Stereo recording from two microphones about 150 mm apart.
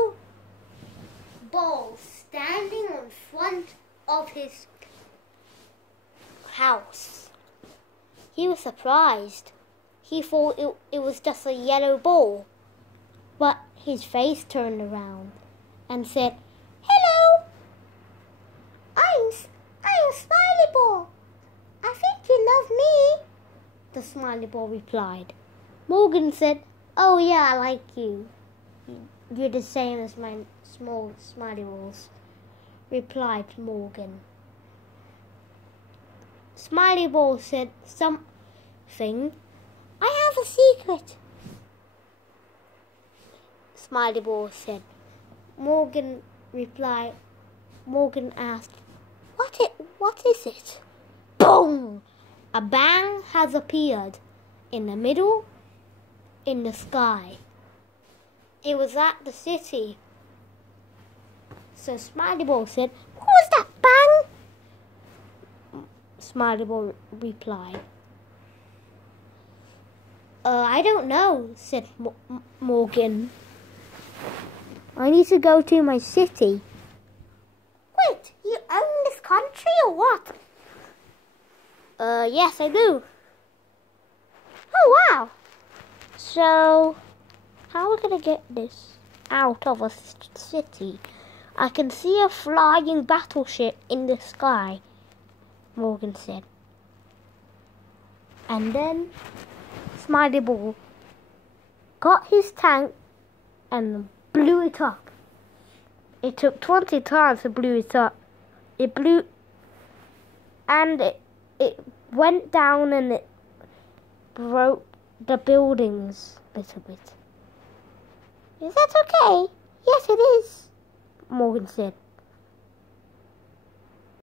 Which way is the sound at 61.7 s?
60° left (ahead or behind).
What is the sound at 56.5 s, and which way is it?
A woman's voice, 45° left (ahead or behind).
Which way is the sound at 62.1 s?
55° left (ahead or behind).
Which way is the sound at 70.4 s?
50° left (ahead or behind).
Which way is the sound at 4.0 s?
80° left.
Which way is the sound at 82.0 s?
25° left (ahead or behind).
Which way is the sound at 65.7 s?
40° left (ahead or behind).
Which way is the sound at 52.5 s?
45° left (ahead or behind).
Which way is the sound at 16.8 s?
40° left (ahead or behind).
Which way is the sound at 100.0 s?
10° right (ahead or behind).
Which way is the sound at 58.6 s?
45° left (ahead or behind).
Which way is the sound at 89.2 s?
30° left (ahead or behind).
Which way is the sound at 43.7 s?
30° left (ahead or behind).